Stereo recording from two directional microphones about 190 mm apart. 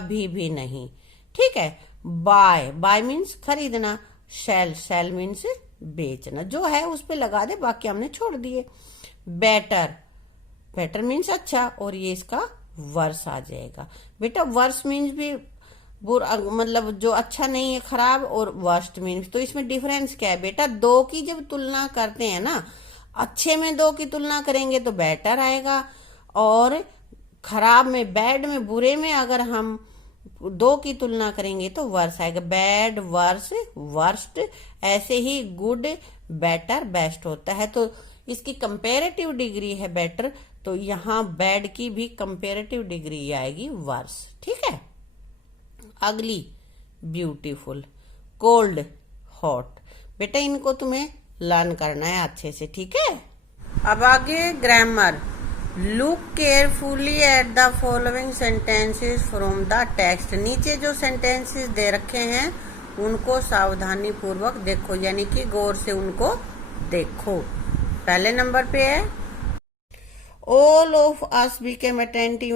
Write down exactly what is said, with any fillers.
कभी भी नहीं। ठीक है। बाय, बाय मीन्स खरीदना। सेल, सेल मीन्स बेचना। जो है उस पे लगा दे, बाकी हमने छोड़ दिए। बेटर, बेटर मीन्स अच्छा, और ये इसका वर्स आ जाएगा। बेटा वर्स मीन्स भी बुरा, मतलब जो अच्छा नहीं है, खराब, और वर्स्ट मीन्स, तो इसमें डिफरेंस क्या है बेटा? दो की जब तुलना करते हैं ना, अच्छे में दो की तुलना करेंगे तो बेटर आएगा, और खराब में, बैड में, बुरे में अगर हम दो की तुलना करेंगे तो वर्स आएगा। Bad, verse, worst. ऐसे ही गुड, बेटर, बेस्ट होता है। तो इसकी कंपेरेटिव डिग्री है बेटर, तो यहाँ बैड की भी कंपेरेटिव डिग्री आएगी वर्स। ठीक है। अगली ब्यूटीफुल, कोल्ड, हॉट। बेटा इनको तुम्हें लर्न करना है अच्छे से। ठीक है। अब आगे grammar. Look carefully at the following sentences from the text. नीचे जो सेंटेंसेस दे रखे हैं उनको सावधानी पूर्वक देखो, यानी कि गौर से उनको देखो। पहले नंबर पे है, all of us became attentive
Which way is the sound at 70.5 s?
40° left (ahead or behind).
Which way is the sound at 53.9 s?
10° left (ahead or behind).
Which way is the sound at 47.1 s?
30° left (ahead or behind).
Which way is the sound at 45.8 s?
30° left (ahead or behind).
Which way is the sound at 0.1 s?
30° left (ahead or behind).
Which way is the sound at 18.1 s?
25° left (ahead or behind).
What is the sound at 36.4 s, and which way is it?
A woman's voice, 30° left (ahead or behind).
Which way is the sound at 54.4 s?
10° left (ahead or behind).